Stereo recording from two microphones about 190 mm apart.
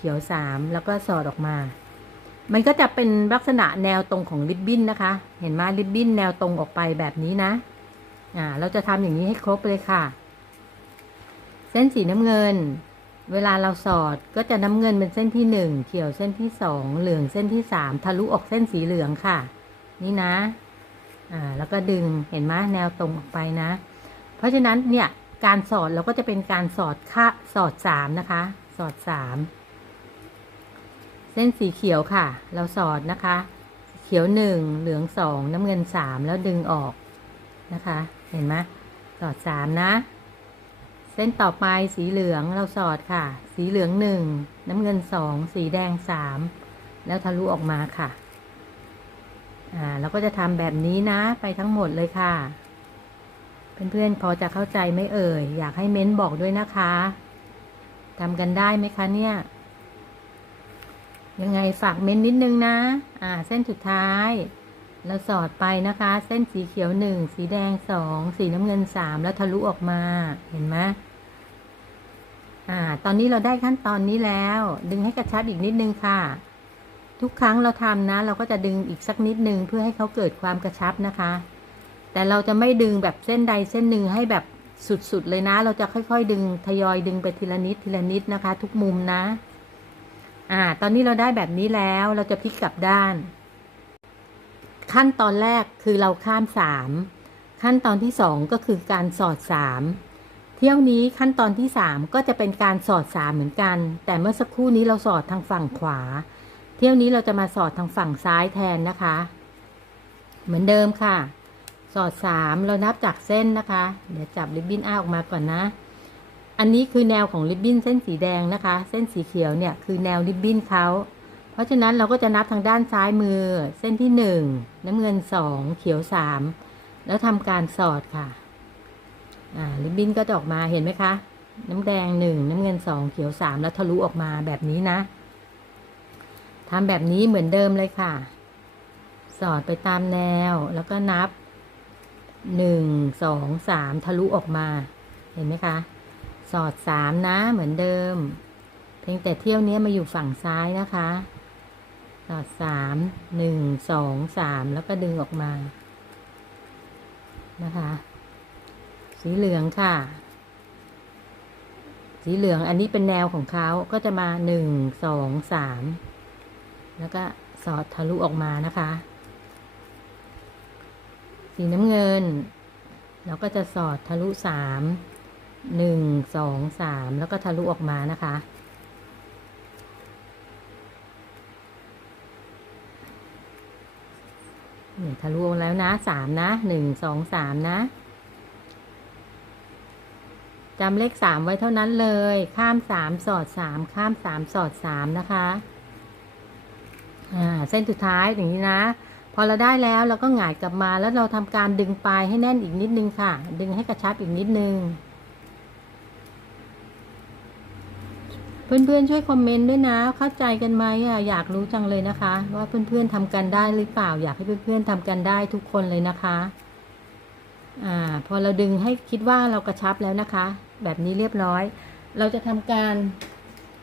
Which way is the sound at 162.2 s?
20° right (ahead or behind).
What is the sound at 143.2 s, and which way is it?
A woman's voice, 25° right (ahead or behind).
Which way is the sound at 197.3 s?
20° right (ahead or behind).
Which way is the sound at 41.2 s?
20° right (ahead or behind).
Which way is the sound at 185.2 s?
20° right (ahead or behind).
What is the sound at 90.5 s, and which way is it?
A woman's voice, 15° right (ahead or behind).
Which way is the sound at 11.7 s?
15° right (ahead or behind).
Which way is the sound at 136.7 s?
20° right (ahead or behind).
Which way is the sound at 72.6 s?
15° right (ahead or behind).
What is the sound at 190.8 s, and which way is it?
A woman's voice, 20° right (ahead or behind).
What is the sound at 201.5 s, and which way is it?
A woman's voice, 20° right (ahead or behind).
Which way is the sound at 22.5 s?
15° right (ahead or behind).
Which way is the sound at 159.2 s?
20° right (ahead or behind).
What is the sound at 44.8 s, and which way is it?
A woman's voice, 15° right (ahead or behind).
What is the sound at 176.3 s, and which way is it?
A woman's voice, 20° right (ahead or behind).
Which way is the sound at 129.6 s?
25° right (ahead or behind).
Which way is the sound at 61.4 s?
15° right (ahead or behind).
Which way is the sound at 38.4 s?
15° right (ahead or behind).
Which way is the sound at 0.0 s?
15° right (ahead or behind).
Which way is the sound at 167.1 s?
20° right (ahead or behind).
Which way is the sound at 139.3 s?
20° right (ahead or behind).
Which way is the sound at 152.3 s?
25° right (ahead or behind).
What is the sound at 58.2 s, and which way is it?
A woman's voice, 15° right (ahead or behind).